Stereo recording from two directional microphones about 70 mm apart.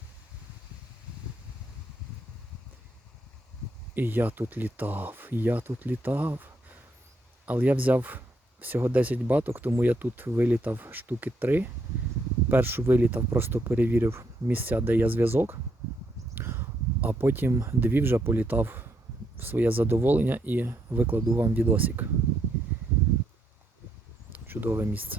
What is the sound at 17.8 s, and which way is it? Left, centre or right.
Speech, right.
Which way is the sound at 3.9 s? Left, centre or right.
Right.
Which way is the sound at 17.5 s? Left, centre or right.
Right.